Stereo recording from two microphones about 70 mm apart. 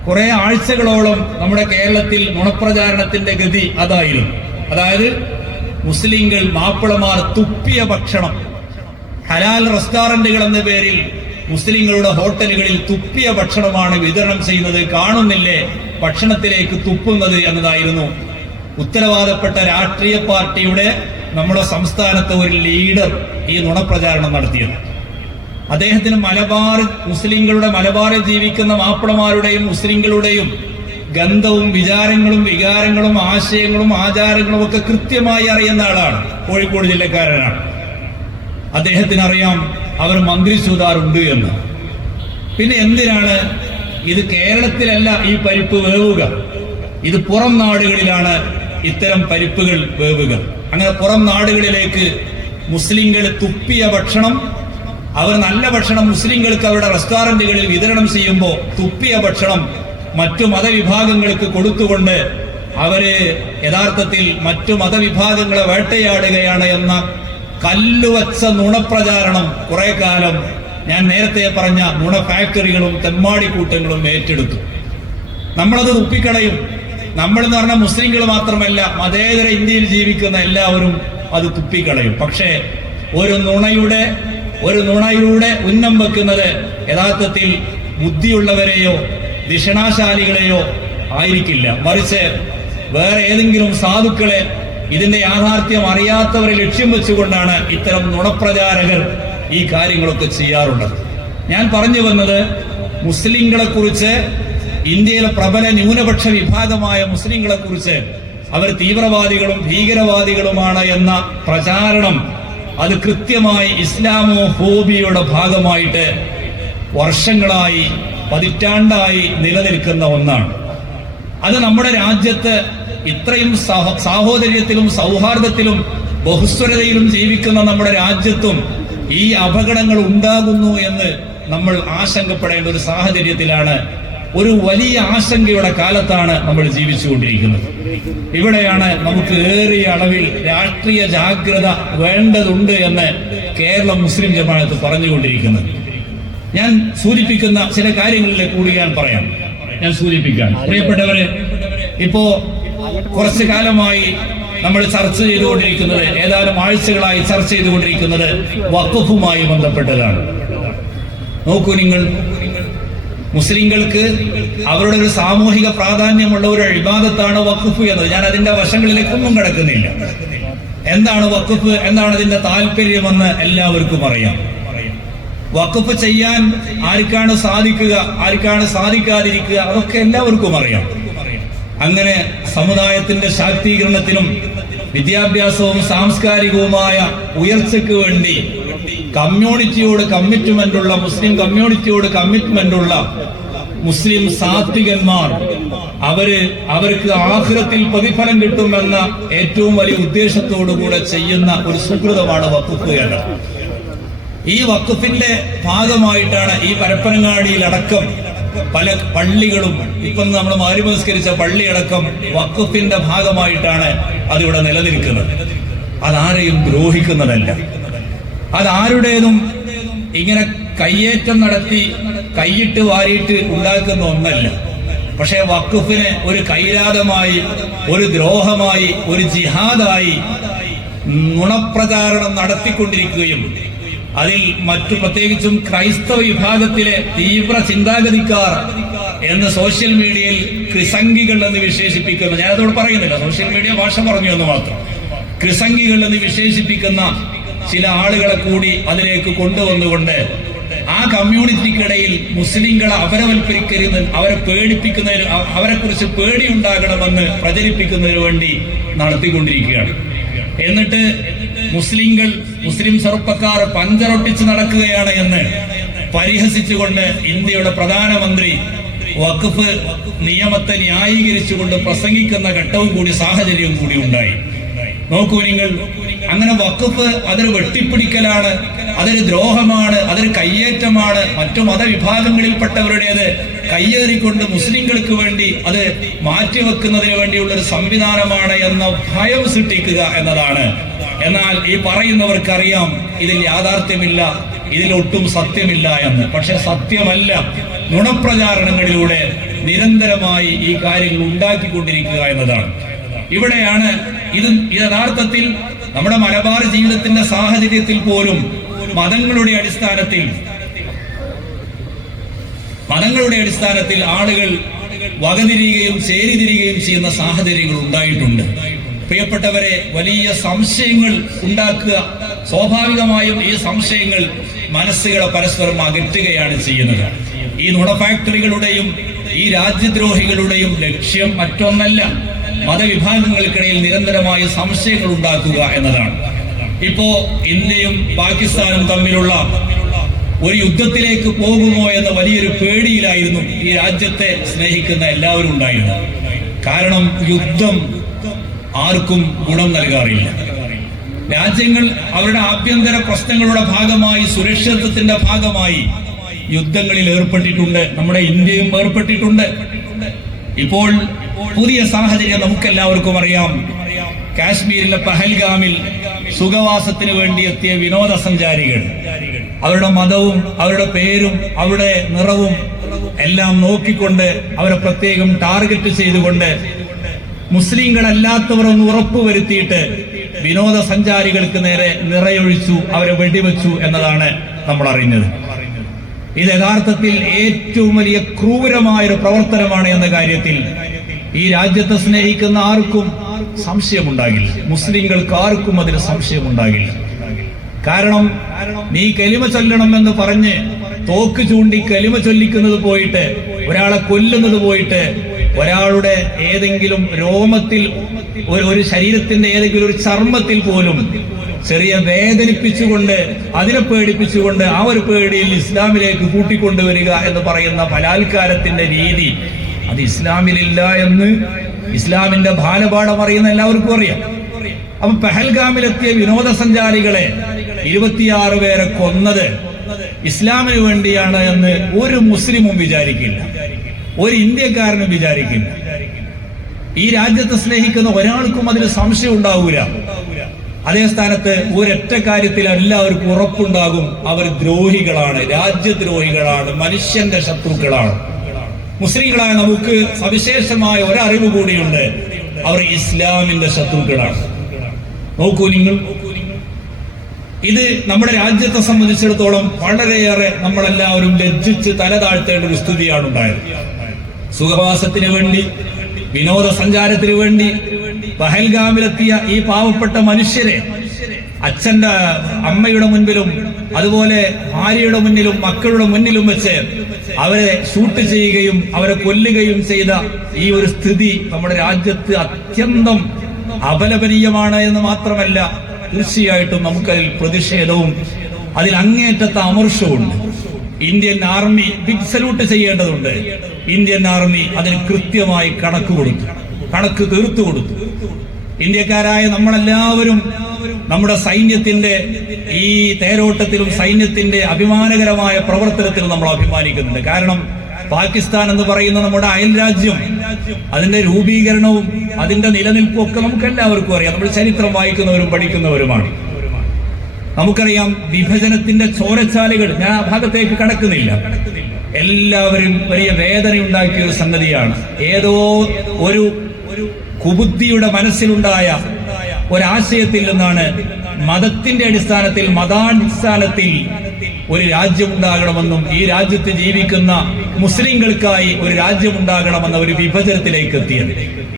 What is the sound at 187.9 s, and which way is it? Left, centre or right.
A man's voice, right.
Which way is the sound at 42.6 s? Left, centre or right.
Right.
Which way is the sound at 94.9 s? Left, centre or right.
Right.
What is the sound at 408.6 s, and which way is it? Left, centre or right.
A man's voice, right.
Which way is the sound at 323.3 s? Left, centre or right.
Right.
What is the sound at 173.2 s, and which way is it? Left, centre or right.
A man's voice, right.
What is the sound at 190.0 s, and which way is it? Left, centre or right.
A man's voice, right.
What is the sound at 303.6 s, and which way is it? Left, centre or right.
A man's voice, right.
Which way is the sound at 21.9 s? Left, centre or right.
Right.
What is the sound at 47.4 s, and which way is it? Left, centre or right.
A man's voice, right.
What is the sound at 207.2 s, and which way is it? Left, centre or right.
A man's voice, right.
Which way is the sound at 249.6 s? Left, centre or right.
Right.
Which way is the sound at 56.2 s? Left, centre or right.
Right.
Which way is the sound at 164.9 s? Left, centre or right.
Right.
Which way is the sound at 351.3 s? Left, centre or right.
Right.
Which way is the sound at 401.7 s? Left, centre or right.
Right.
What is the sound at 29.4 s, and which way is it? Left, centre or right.
A man's voice, right.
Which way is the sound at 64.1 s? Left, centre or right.
Right.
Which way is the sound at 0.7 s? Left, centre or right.
Right.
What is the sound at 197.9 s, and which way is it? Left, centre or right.
A man's voice, right.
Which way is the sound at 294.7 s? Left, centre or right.
Right.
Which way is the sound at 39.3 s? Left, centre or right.
Right.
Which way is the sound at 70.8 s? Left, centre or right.
Right.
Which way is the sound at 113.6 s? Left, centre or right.
Right.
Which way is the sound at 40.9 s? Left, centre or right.
Right.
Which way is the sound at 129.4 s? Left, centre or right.
Right.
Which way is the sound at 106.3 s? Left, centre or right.
Right.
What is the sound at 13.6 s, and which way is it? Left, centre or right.
A man's voice, right.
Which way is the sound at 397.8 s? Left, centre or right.
Right.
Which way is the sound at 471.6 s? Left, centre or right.
Right.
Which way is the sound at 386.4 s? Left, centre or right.
Right.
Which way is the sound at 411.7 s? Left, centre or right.
Right.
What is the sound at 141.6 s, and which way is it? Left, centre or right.
A man's voice, right.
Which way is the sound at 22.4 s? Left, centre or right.
Right.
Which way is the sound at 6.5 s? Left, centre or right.
Right.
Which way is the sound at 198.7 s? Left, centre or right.
Right.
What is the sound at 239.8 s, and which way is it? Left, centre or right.
A man's voice, right.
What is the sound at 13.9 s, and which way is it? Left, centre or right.
A man's voice, right.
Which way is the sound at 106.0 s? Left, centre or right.
Right.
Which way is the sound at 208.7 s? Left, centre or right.
Right.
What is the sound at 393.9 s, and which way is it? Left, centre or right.
A man's voice, right.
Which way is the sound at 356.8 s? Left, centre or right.
Right.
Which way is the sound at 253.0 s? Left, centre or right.
Right.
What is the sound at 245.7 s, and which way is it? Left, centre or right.
A man's voice, right.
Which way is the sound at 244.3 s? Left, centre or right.
Right.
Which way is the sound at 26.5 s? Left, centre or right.
Right.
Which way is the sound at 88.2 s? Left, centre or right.
Right.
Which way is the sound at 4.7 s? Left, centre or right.
Right.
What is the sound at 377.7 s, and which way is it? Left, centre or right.
A man's voice, right.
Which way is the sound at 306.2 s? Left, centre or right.
Right.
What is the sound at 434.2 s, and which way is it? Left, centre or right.
A man's voice, right.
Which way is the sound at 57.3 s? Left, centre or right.
Right.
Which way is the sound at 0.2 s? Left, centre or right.
Right.